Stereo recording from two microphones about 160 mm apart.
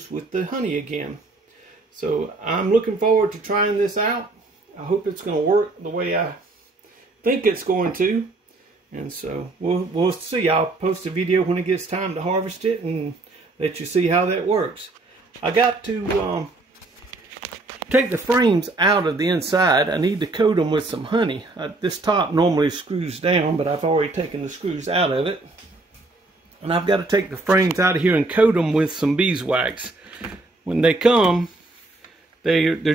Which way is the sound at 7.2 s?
65° right (ahead or behind).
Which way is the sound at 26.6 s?
30° right (ahead or behind).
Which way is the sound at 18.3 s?
25° right (ahead or behind).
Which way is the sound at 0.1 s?
50° right (ahead or behind).